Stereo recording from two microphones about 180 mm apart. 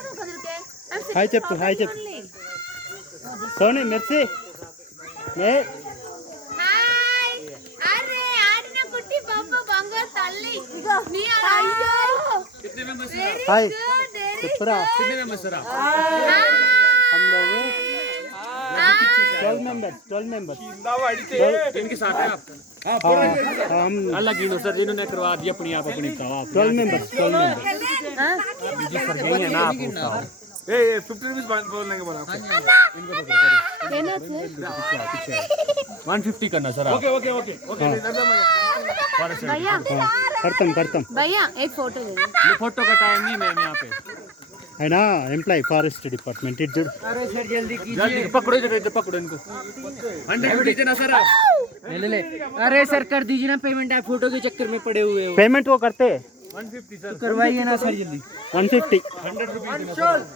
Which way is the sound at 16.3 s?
70° right (ahead or behind).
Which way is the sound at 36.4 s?
35° right (ahead or behind).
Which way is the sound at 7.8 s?
55° right (ahead or behind).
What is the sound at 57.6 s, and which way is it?
Speech, 35° right (ahead or behind).